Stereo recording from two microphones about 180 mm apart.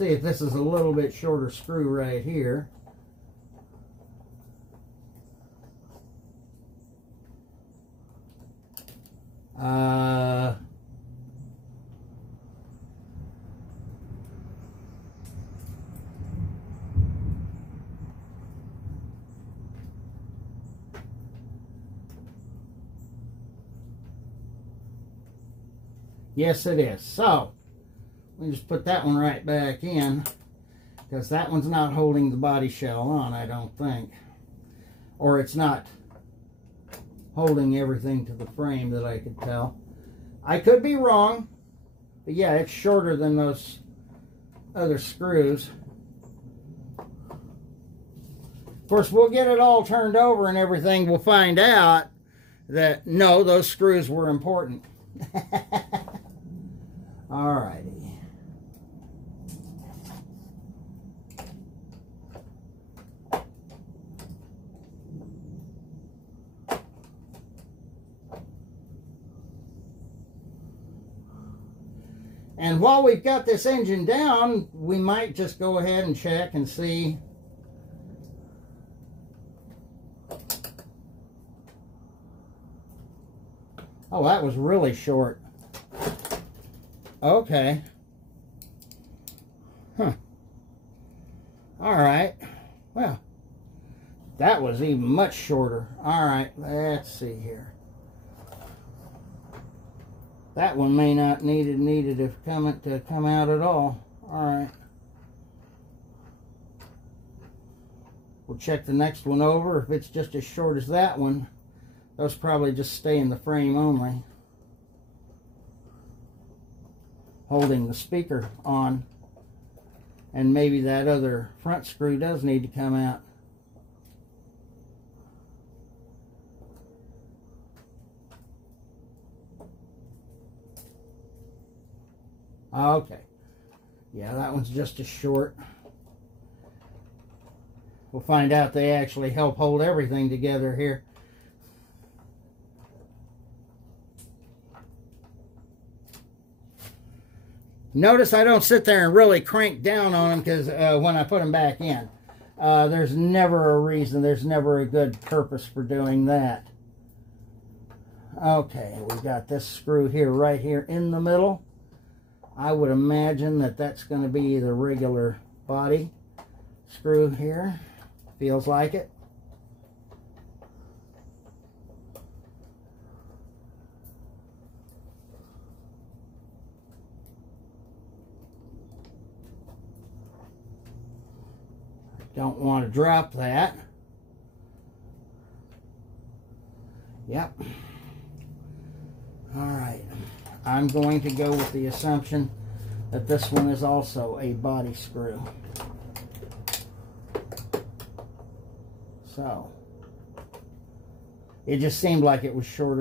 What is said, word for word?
See if this is a little bit shorter screw right here. Uh, yes, it is. So, let me just put that one right back in, because that one's not holding the body shell on, I don't think. Or it's not holding everything to the frame that I could tell. I could be wrong, but yeah, it's shorter than those other screws. Of course, we'll get it all turned over and everything. We'll find out that, no, those screws were important. Alrighty. And while we've got this engine down, we might just go ahead and check and see oh, that was really short. Okay. Huh. All right. Well, that was even much shorter. All right, let's see here. That one may not need it needed to come to come out at all. All right. We'll check the next one over. If it's just as short as that one, those probably just stay in the frame only, holding the speaker on. And maybe that other front screw does need to come out. Okay. Yeah, that one's just as short. We'll find out they actually help hold everything together here. Notice I don't sit there and really crank down on them because uh, when I put them back in. Uh, there's never a reason, there's never a good purpose for doing that. Okay, we've got this screw here, right here in the middle. I would imagine that that's going to be the regular body screw here. Feels like it. Don't want to drop that. Yep. All right. I'm going to go with the assumption that this one is also a body screw. So, it just seemed like it was shorter.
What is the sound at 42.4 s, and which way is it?
Speech, 45° left (ahead or behind).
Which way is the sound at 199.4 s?
55° left (ahead or behind).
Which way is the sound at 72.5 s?
45° left (ahead or behind).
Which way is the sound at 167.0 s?
35° left (ahead or behind).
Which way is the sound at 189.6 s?
50° left (ahead or behind).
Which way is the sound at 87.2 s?
65° left (ahead or behind).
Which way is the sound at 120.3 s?
45° left (ahead or behind).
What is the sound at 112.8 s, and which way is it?
Speech, 45° left (ahead or behind).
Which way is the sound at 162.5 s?
30° left (ahead or behind).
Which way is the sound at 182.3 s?
35° left (ahead or behind).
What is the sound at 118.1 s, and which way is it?
Speech, 50° left (ahead or behind).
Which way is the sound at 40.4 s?
40° left (ahead or behind).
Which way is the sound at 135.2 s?
50° left (ahead or behind).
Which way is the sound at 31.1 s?
50° left (ahead or behind).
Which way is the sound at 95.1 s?
40° left (ahead or behind).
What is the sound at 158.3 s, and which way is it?
Speech, 30° left (ahead or behind).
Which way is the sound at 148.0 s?
85° left.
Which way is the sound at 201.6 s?
45° left (ahead or behind).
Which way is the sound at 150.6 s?
50° left (ahead or behind).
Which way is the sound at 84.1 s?
40° left (ahead or behind).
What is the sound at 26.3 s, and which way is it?
Speech, 30° left (ahead or behind).